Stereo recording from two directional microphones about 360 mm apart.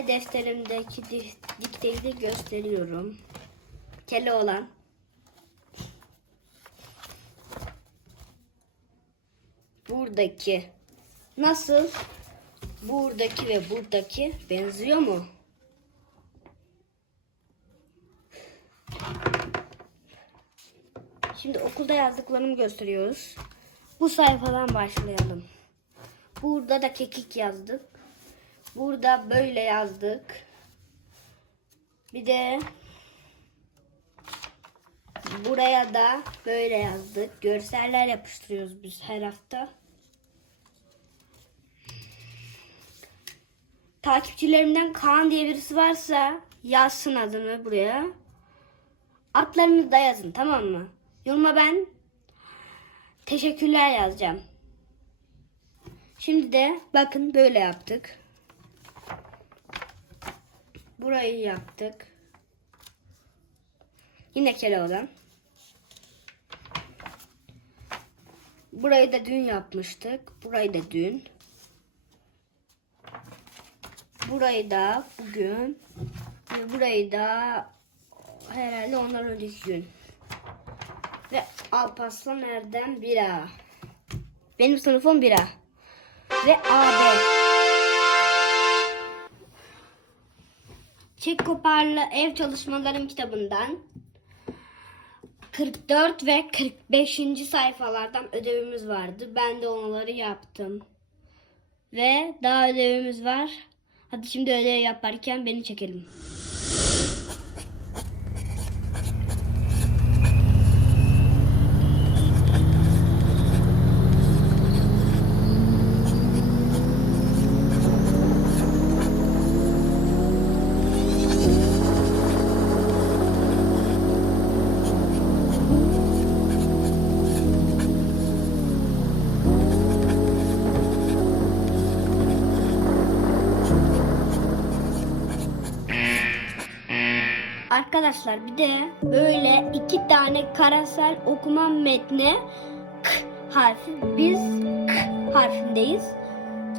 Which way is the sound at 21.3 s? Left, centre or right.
Right.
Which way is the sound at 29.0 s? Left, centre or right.
Right.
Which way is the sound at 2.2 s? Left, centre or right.
Right.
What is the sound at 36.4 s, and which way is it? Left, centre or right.
Speech, right.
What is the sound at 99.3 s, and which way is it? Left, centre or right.
Speech, centre.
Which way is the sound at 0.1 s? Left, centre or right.
Right.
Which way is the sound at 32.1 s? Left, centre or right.
Centre.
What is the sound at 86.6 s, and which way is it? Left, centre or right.
Music, centre.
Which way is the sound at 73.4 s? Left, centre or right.
Centre.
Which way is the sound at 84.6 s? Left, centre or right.
Right.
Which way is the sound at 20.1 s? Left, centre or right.
Right.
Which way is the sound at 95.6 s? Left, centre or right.
Centre.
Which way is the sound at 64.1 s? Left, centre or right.
Right.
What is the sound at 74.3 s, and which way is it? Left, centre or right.
Speech, right.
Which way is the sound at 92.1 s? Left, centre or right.
Centre.